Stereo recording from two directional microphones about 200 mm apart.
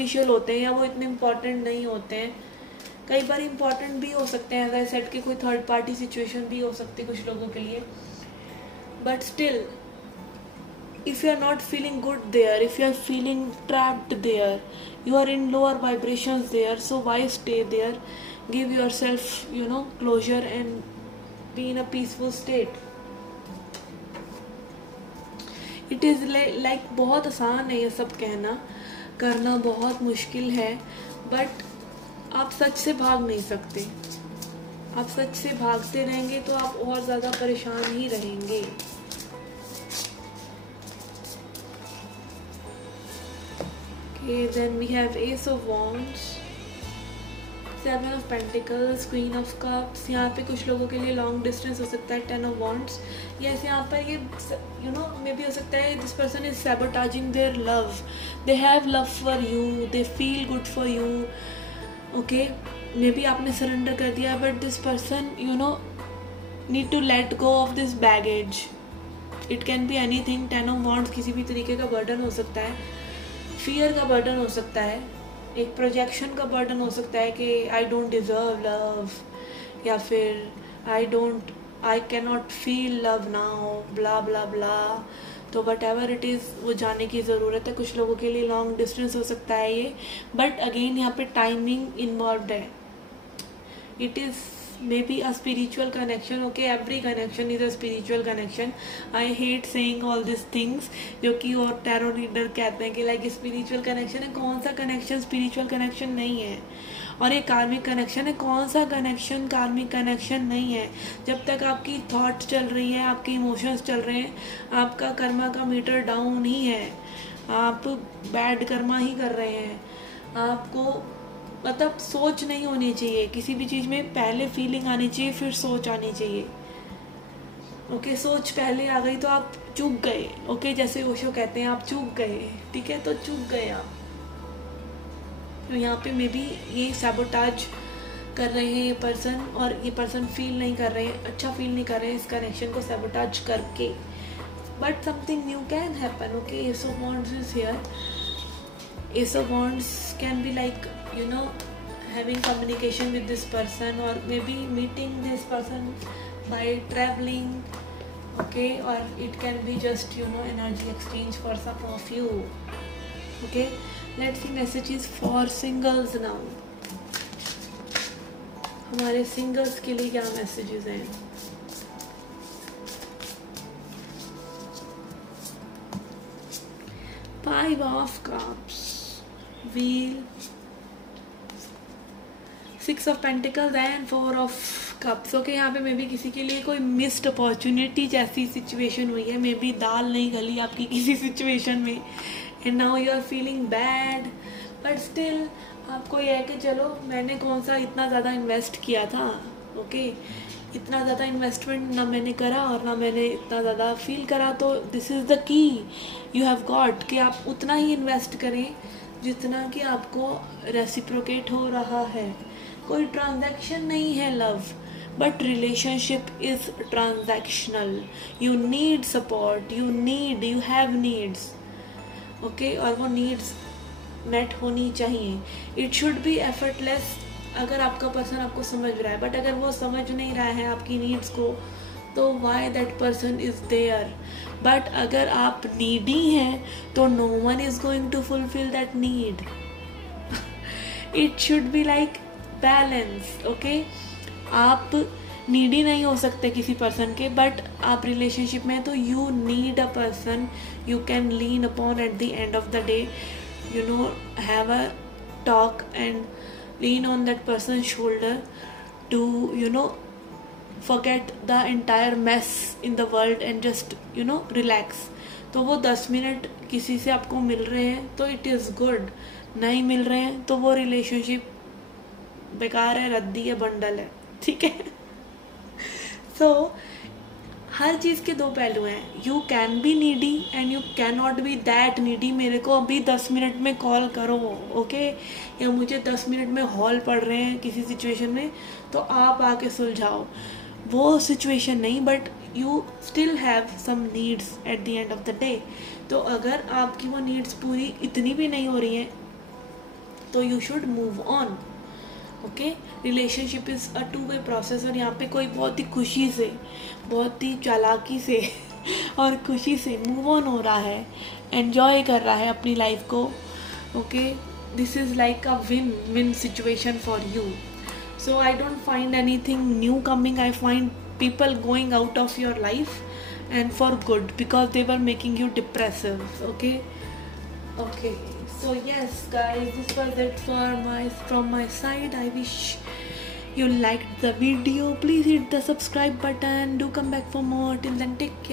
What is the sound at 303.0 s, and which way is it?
Speech, 50° left (ahead or behind).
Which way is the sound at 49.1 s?
50° left (ahead or behind).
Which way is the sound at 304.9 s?
45° left (ahead or behind).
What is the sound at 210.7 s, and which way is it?
Speech, 40° left (ahead or behind).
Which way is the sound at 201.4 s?
45° left (ahead or behind).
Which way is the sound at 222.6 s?
45° left (ahead or behind).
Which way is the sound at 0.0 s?
40° left (ahead or behind).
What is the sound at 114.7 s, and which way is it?
Music, 45° left (ahead or behind).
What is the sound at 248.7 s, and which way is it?
A woman's voice, 50° left (ahead or behind).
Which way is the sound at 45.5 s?
50° left (ahead or behind).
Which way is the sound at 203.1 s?
40° left (ahead or behind).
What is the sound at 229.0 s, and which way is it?
Speech, 50° left (ahead or behind).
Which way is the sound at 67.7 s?
35° left (ahead or behind).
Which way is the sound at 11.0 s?
45° left (ahead or behind).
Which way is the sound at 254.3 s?
45° left (ahead or behind).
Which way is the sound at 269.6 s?
40° left (ahead or behind).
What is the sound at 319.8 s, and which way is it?
A woman's voice, 30° left (ahead or behind).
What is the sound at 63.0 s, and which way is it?
A woman's voice, 40° left (ahead or behind).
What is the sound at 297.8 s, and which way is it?
Speech, 40° left (ahead or behind).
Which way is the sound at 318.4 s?
55° left (ahead or behind).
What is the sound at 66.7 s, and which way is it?
A woman's voice, 35° left (ahead or behind).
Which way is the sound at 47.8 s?
50° left (ahead or behind).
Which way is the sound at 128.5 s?
50° left (ahead or behind).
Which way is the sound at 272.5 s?
40° left (ahead or behind).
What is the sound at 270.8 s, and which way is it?
Speech, 45° left (ahead or behind).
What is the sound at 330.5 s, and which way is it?
Speech, 60° left (ahead or behind).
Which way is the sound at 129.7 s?
35° left (ahead or behind).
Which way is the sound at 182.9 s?
50° left (ahead or behind).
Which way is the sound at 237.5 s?
50° left (ahead or behind).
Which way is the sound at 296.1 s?
50° left (ahead or behind).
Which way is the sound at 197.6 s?
50° left (ahead or behind).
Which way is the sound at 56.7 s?
40° left (ahead or behind).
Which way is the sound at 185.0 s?
45° left (ahead or behind).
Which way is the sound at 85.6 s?
45° left (ahead or behind).